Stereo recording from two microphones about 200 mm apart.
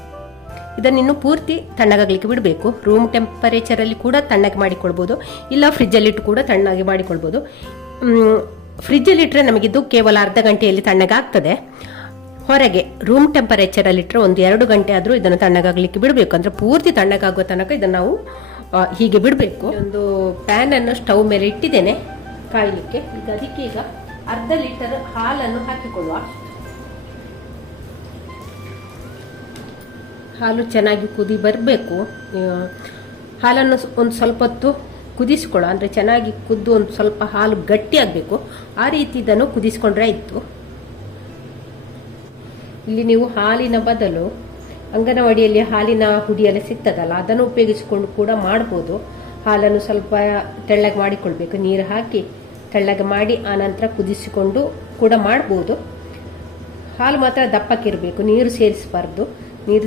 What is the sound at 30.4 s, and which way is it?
A woman's voice, 60° left (ahead or behind).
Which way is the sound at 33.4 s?
60° left (ahead or behind).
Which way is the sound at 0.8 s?
60° left (ahead or behind).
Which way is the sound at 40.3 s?
55° left (ahead or behind).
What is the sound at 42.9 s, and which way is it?
A woman's voice, 50° left (ahead or behind).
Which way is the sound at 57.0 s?
45° left (ahead or behind).